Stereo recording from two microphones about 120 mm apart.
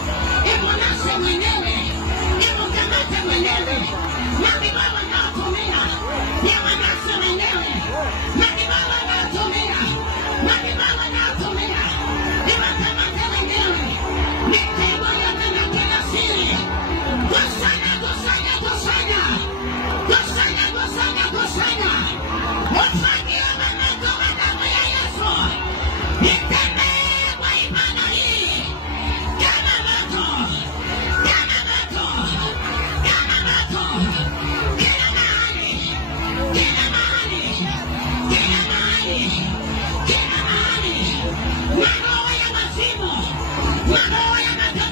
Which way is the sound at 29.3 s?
30° left (ahead or behind).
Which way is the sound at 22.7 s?
30° left (ahead or behind).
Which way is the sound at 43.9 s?
35° left (ahead or behind).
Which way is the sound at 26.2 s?
35° left (ahead or behind).